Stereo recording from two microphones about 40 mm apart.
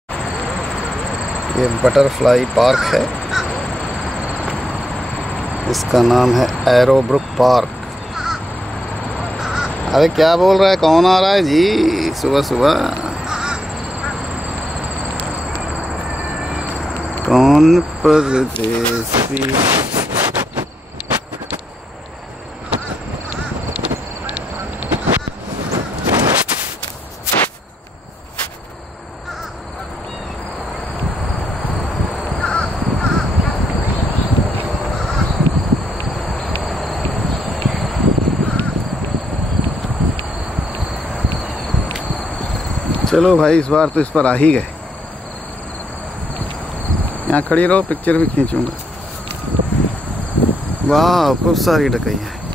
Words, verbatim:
ये butterfly park है, इसका नाम है एरोब्रुक पार्क। अरे क्या बोल रहा है, कौन आ रहा है जी सुबह सुबह? कौन परदेसी? चलो भाई, इस बार तो इस पर आ ही गए। यहाँ खड़ी रहो, पिक्चर भी खींचूंगा। वाह, खूब सारी डकैया है।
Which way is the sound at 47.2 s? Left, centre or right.
Left.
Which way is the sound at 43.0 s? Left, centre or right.
Centre.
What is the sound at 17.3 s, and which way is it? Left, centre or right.
Speech, centre.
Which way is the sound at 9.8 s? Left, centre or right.
Centre.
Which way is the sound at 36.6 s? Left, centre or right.
Centre.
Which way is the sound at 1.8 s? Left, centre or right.
Centre.